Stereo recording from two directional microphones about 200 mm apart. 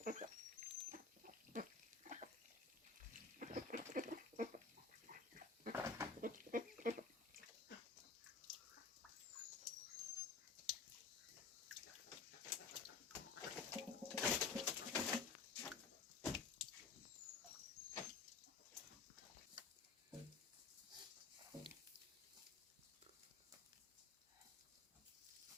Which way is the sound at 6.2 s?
40° right (ahead or behind).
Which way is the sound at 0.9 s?
40° right (ahead or behind).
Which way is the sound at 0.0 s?
40° right (ahead or behind).